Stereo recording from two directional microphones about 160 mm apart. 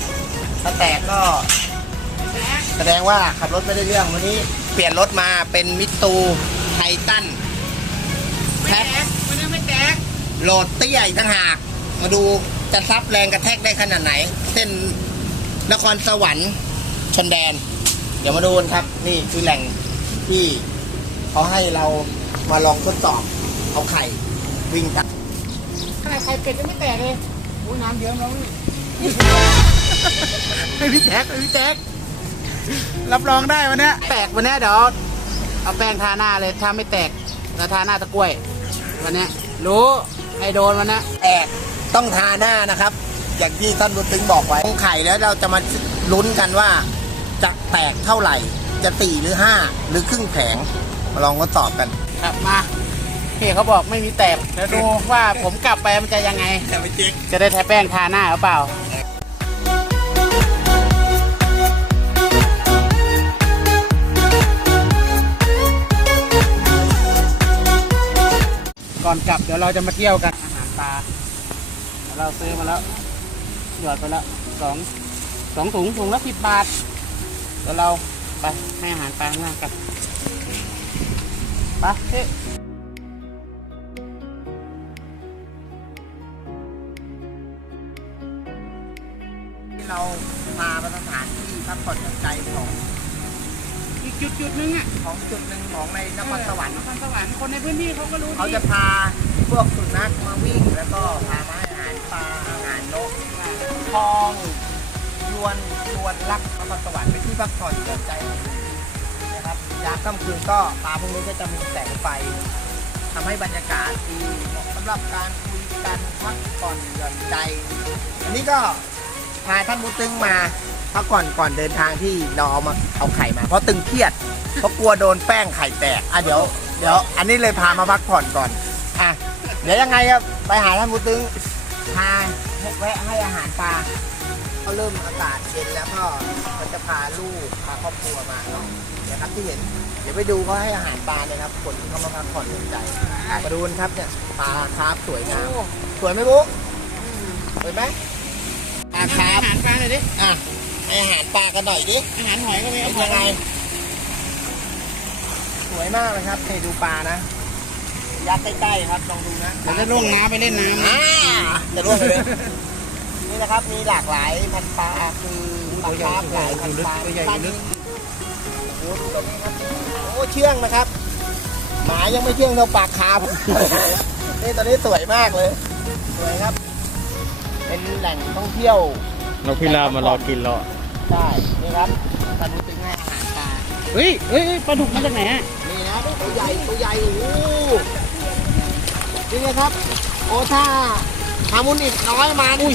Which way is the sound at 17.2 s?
50° right (ahead or behind).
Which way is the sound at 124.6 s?
10° right (ahead or behind).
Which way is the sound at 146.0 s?
25° right (ahead or behind).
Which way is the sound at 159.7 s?
55° right (ahead or behind).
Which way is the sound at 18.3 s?
35° right (ahead or behind).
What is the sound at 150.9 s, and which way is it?
Speech, 45° right (ahead or behind).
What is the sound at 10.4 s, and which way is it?
Speech, 90° right.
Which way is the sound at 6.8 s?
90° right.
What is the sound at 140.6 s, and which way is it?
Speech, 25° right (ahead or behind).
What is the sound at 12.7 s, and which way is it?
Speech, 90° right.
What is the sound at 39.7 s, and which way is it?
Speech, 30° right (ahead or behind).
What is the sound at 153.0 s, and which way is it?
Speech, 40° right (ahead or behind).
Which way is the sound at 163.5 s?
30° right (ahead or behind).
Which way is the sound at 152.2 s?
50° right (ahead or behind).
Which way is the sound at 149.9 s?
70° right (ahead or behind).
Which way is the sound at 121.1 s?
15° left (ahead or behind).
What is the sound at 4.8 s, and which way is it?
Speech, 20° right (ahead or behind).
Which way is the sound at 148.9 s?
65° right (ahead or behind).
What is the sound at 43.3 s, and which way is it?
Speech, 30° right (ahead or behind).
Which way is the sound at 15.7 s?
90° right.